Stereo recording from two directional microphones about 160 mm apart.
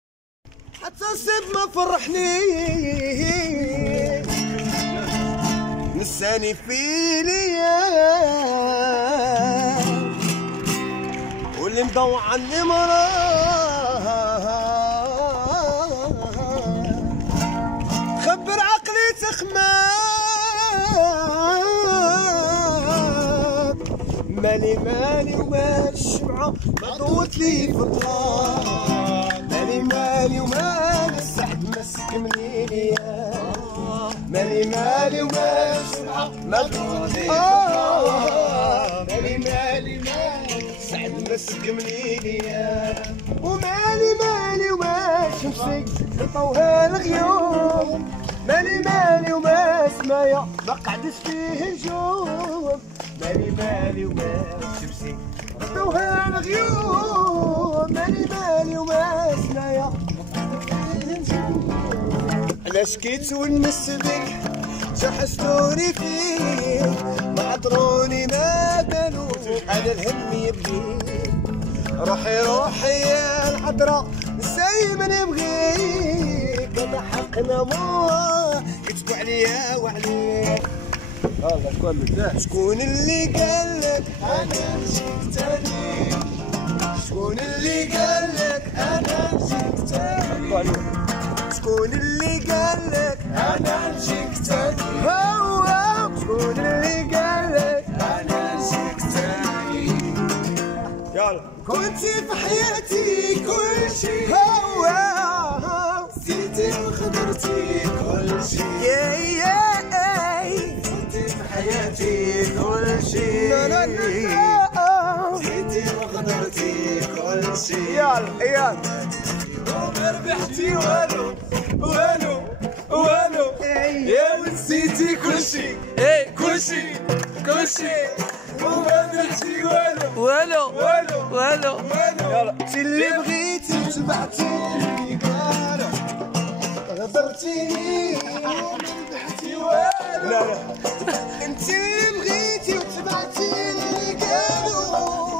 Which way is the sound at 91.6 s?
20° left (ahead or behind).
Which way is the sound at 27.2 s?
60° left (ahead or behind).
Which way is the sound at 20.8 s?
65° left (ahead or behind).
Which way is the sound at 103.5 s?
55° left (ahead or behind).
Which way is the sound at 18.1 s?
40° left (ahead or behind).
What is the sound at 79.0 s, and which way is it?
Music, 90° left.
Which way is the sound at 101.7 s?
35° left (ahead or behind).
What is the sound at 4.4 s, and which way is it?
Music, 45° left (ahead or behind).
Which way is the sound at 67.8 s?
70° left (ahead or behind).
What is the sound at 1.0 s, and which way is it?
Speech, 40° left (ahead or behind).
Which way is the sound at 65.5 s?
40° left (ahead or behind).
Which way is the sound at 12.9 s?
55° left (ahead or behind).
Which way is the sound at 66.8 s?
25° left (ahead or behind).